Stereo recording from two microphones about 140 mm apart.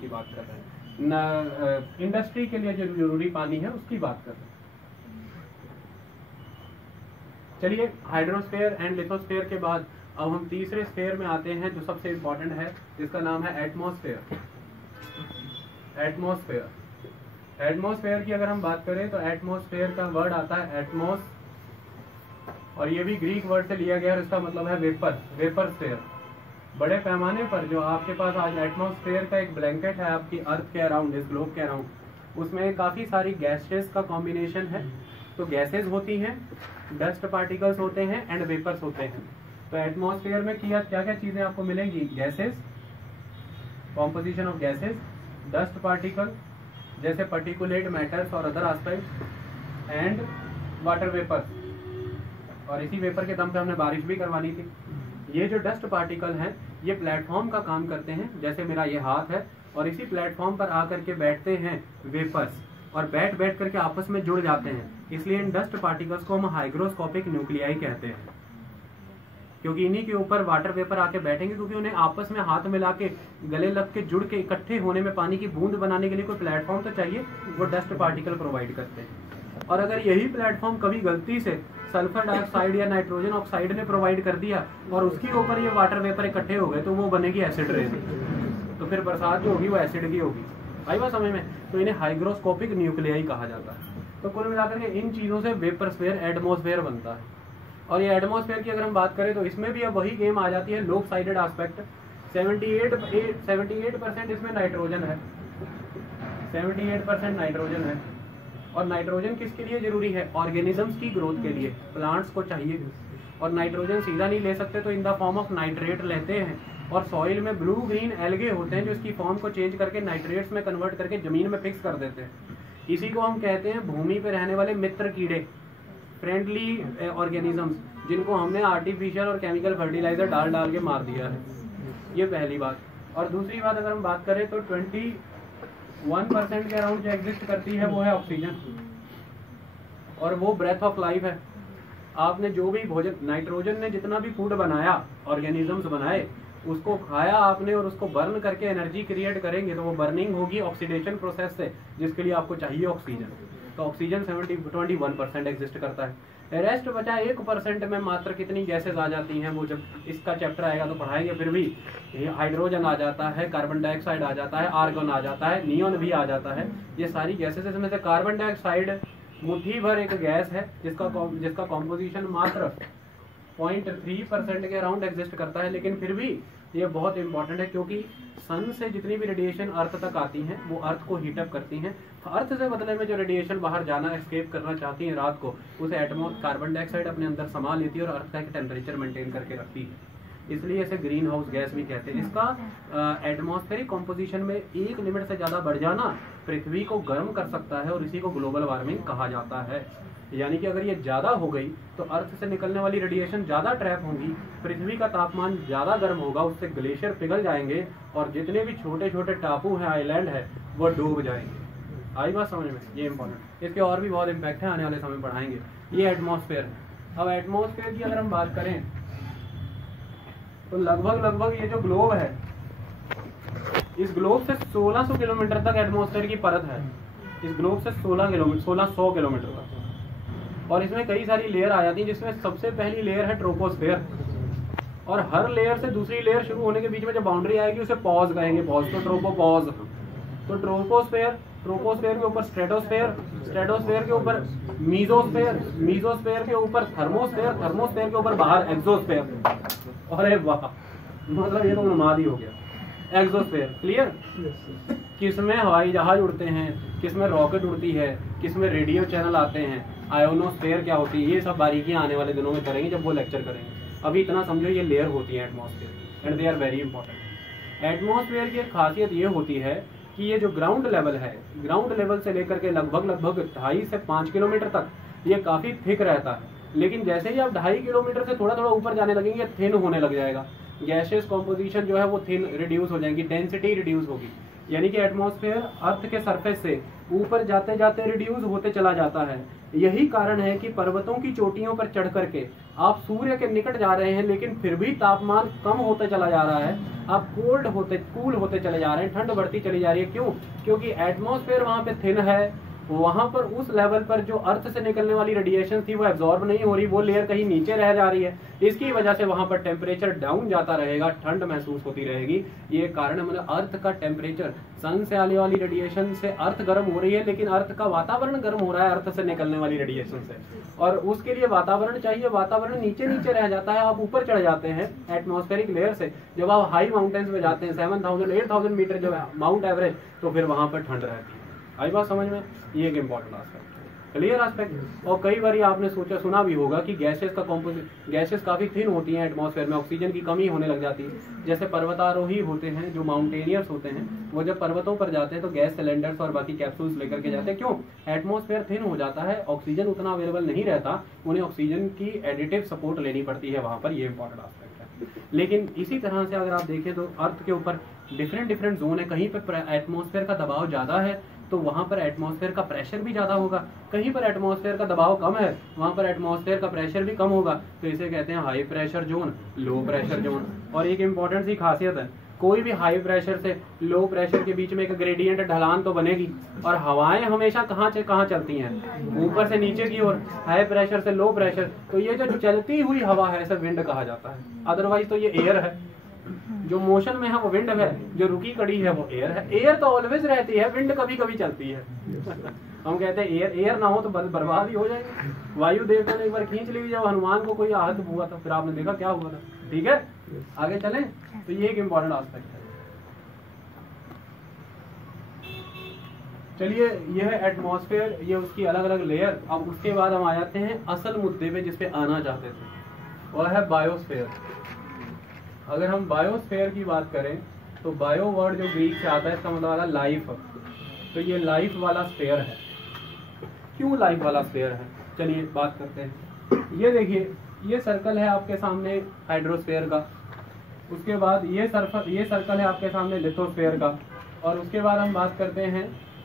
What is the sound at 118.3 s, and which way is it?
A man's voice, centre (ahead or behind).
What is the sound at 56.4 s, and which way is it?
Speech, 5° right (ahead or behind).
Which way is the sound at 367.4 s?
Centre (ahead or behind).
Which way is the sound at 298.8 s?
Centre (ahead or behind).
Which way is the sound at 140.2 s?
Centre (ahead or behind).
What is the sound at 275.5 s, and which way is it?
A woman's voice, centre (ahead or behind).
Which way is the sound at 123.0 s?
Centre (ahead or behind).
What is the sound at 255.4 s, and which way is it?
A man's voice, centre (ahead or behind).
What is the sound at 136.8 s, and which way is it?
A man's voice, centre (ahead or behind).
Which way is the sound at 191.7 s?
20° left (ahead or behind).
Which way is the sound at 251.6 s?
Centre (ahead or behind).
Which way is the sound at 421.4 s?
Centre (ahead or behind).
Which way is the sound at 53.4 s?
10° right (ahead or behind).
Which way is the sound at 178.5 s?
Centre (ahead or behind).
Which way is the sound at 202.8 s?
Centre (ahead or behind).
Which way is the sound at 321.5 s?
Centre (ahead or behind).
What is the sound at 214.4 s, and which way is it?
A man's voice, 20° right (ahead or behind).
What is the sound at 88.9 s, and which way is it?
Speech, centre (ahead or behind).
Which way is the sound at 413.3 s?
Centre (ahead or behind).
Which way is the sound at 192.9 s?
5° right (ahead or behind).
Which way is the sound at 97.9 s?
Centre (ahead or behind).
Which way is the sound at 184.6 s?
5° right (ahead or behind).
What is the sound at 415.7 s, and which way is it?
Speech, centre (ahead or behind).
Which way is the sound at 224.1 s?
Centre (ahead or behind).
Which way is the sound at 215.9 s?
20° right (ahead or behind).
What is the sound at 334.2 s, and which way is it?
A man's voice, centre (ahead or behind).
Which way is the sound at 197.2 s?
10° right (ahead or behind).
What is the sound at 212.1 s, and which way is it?
Speech, centre (ahead or behind).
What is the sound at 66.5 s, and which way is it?
Speech, 20° right (ahead or behind).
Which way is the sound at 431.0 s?
Centre (ahead or behind).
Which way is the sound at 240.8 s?
Centre (ahead or behind).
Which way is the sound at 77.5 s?
Centre (ahead or behind).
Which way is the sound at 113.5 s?
Centre (ahead or behind).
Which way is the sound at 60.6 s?
20° right (ahead or behind).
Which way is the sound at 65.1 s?
Centre (ahead or behind).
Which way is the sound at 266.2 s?
Centre (ahead or behind).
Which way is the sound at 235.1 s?
5° right (ahead or behind).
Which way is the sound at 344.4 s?
Centre (ahead or behind).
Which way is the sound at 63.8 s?
20° right (ahead or behind).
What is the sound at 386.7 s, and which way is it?
A man's voice, centre (ahead or behind).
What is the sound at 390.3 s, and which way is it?
Speech, centre (ahead or behind).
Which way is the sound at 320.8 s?
Centre (ahead or behind).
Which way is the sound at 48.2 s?
20° right (ahead or behind).